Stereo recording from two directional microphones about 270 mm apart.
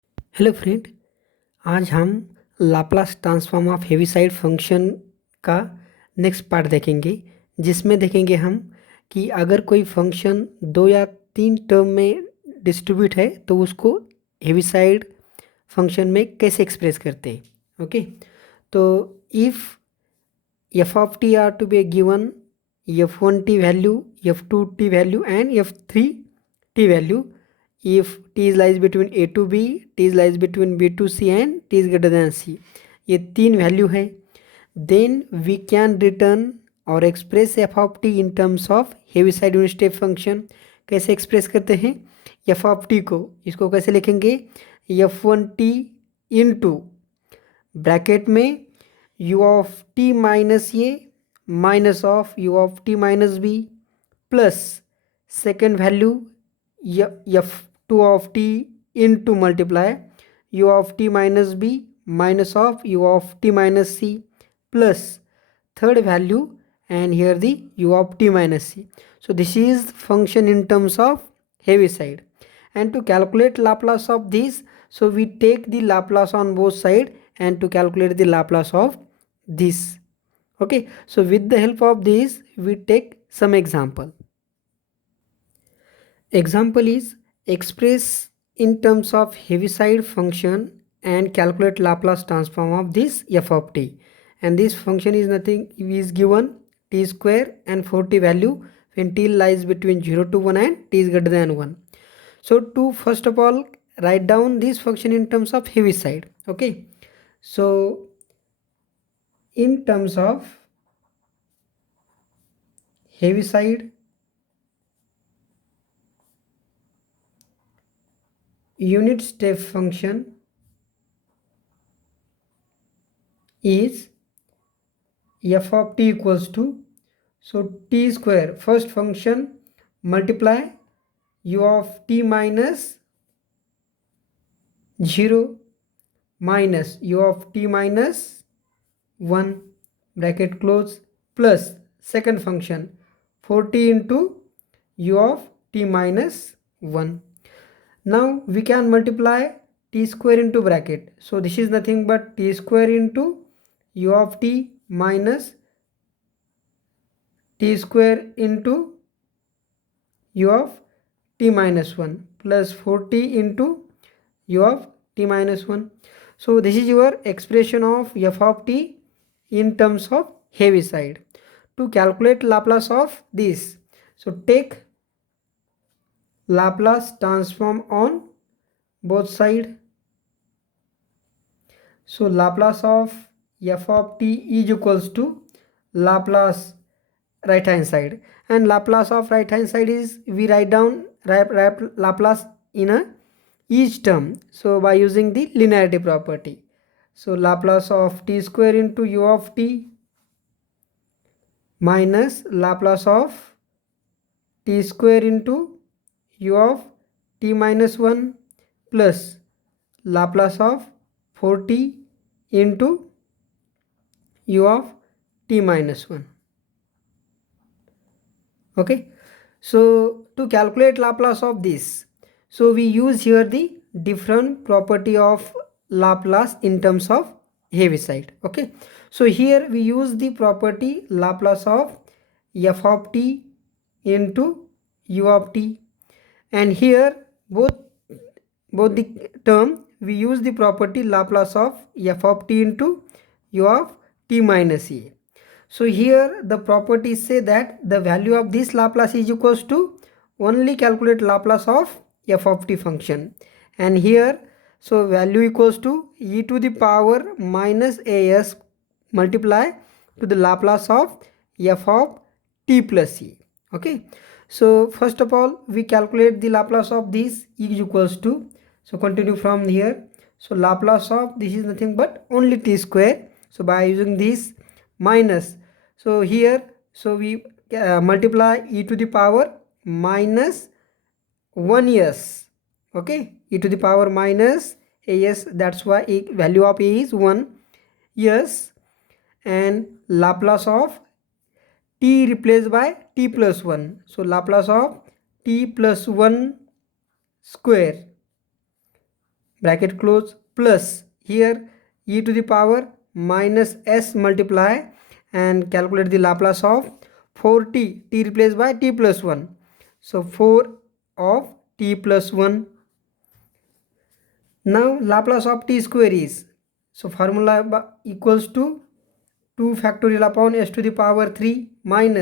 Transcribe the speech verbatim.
Hello friend, आज हम Laplace transform of Heaviside function का नेक्स्ट पार्ट देखेंगे, जिसमें देखेंगे हम कि अगर कोई फंक्शन दो या तीन टर्म में डिस्ट्रीब्यूट है तो उसको हेविसाइड फंक्शन में कैसे एक्सप्रेस करते हैं। ओके, तो if F of T R to be given F one T value, F two T value and F three T value, if t is lies between a to b, t is lies between b to c and t is greater than c, ये तीन value है, then we can return or express f of t in terms of Heaviside unit step function. कैसे express करते हैं f of t को, इसको कैसे लिखेंगे F one T into bracket में u ऑफ t माइनस ये minus of u of t minus b plus second value F two of T into multiply you of T minus B minus of you of T minus C plus third value and here the you of T minus C. So this is function in terms of heaviside, and to calculate Laplace of this, so we take the Laplace on both side and to calculate the Laplace of this. Okay, so with the help of this we take some example. Example is express in terms of heaviside function and calculate Laplace transform of this f of t, and this function is nothing is given t square and four t value when t lies between zero to one and t is greater than one. So to first of all write down this function in terms of heaviside. Okay, so in terms of heaviside unit step function is f of t equals to, so t square first function multiply u of t minus zero minus u of t minus one bracket close plus second function four t into u of t minus one. Now we can multiply t square into bracket, so this is nothing but t square into u of t minus t square into u of t minus one plus four t into u of t minus one. So this is your expression of f of t in terms of heaviside. To calculate Laplace of this, so take Laplace transform on both side. So Laplace of f of t is equals to Laplace right hand side, and Laplace of right hand side is, we write down wrap, wrap Laplace in a each term, so by using the linearity property. So Laplace of t square into u of t minus Laplace of t square into u of t minus one plus Laplace of four t into u of t minus one. Okay, so to calculate Laplace of this, so we use here the different property of Laplace in terms of Heaviside. Okay, so here we use the property Laplace of f of t into u of t, and here both both the term we use the property Laplace of f of t into u of t minus a. So here the properties say that the value of this Laplace is equals to only calculate Laplace of f of t function, and here so value equals to e to the power minus as multiply to the Laplace of f of t plus e. Okay, so first of all we calculate the Laplace of this e is equals to, so continue from here, so Laplace of this is nothing but only t square, so by using this minus, so here so we uh, multiply e to the power minus one s. Okay, e to the power minus as, that's why a value of a is one s, and Laplace of t replaced by t plus one, so Laplace of t plus one square bracket close plus here e to the power minus s multiply and calculate the Laplace of four t, t replaced by t plus one, so four of t plus one. Now Laplace of t square is, so formula equals to two factorial upon s to the power three minus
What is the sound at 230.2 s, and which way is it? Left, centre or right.
A woman's voice, left.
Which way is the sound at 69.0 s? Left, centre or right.
Left.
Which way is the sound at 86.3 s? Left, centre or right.
Left.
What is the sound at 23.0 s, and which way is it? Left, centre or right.
A woman's voice, left.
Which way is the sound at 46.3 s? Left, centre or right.
Left.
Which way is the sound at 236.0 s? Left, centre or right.
Left.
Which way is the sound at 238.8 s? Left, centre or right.
Left.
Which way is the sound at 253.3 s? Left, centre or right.
Left.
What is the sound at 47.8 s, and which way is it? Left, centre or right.
A woman's voice, left.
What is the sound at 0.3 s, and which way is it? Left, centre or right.
A woman's voice, left.